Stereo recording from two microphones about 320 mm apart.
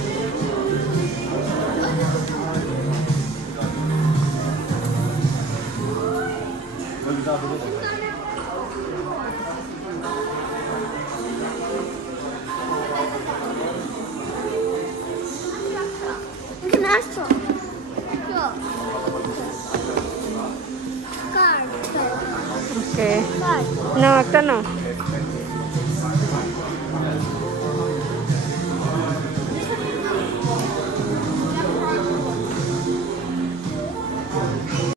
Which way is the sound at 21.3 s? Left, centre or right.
Left.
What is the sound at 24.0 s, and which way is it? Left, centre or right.
Speech, centre.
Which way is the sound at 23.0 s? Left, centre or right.
Centre.